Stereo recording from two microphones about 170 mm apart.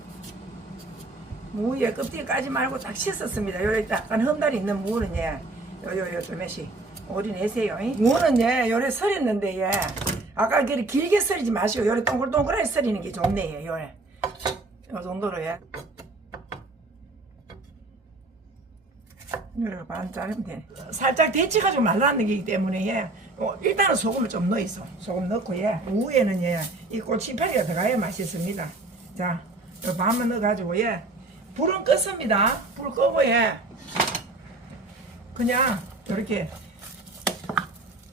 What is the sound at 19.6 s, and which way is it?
Speech, 15° right (ahead or behind).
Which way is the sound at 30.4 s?
50° right (ahead or behind).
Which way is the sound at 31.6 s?
35° right (ahead or behind).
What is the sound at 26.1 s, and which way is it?
A woman's voice, 40° right (ahead or behind).